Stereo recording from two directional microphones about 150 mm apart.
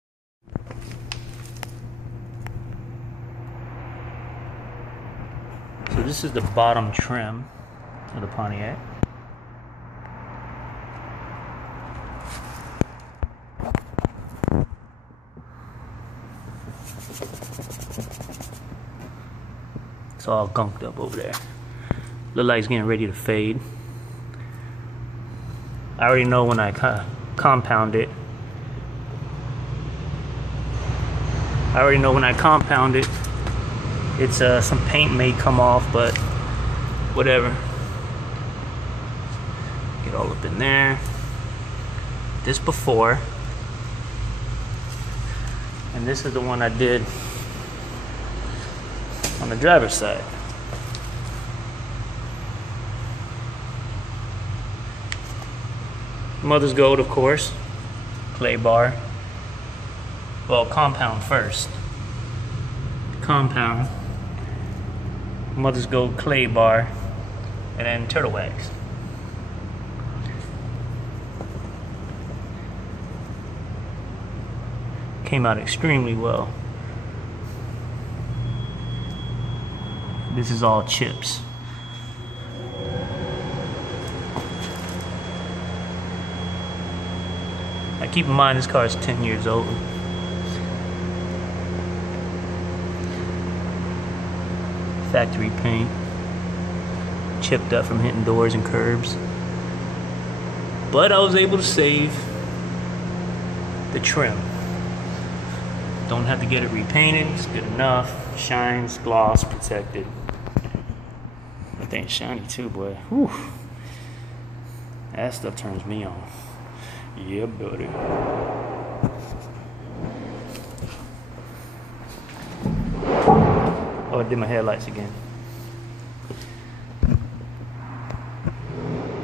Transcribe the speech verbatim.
So this is the bottom trim of the Pontiac. It's all gunked up over there. Look like it's getting ready to fade. I already know when I co compound it. I already know when I compound it, it's uh, some paint may come off, but whatever. Get all up in there. This before, and this is the one I did on the driver's side. Mother's Gold, of course, clay bar. Well, compound first. Compound, Mother's Gold clay bar, and then turtle wax. Came out extremely well. This is all chips. Now keep in mind this car is ten years old. Factory paint, chipped up from hitting doors and curbs. But I was able to save the trim. Don't have to get it repainted, it's good enough. Shines, gloss, protected. That thing's shiny too, boy. Whew. That stuff turns me on. Yeah, buddy. Oh, I did my headlights again.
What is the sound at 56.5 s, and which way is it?
Speech, 5° left (ahead or behind).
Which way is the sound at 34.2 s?
10° right (ahead or behind).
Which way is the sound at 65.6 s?
5° left (ahead or behind).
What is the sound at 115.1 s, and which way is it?
Speech, 5° left (ahead or behind).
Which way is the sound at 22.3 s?
5° right (ahead or behind).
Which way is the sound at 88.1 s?
Centre (ahead or behind).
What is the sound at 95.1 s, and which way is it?
Speech, centre (ahead or behind).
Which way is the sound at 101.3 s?
30° left (ahead or behind).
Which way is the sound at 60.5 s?
5° left (ahead or behind).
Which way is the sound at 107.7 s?
15° left (ahead or behind).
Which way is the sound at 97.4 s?
5° right (ahead or behind).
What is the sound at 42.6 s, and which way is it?
Speech, 10° left (ahead or behind).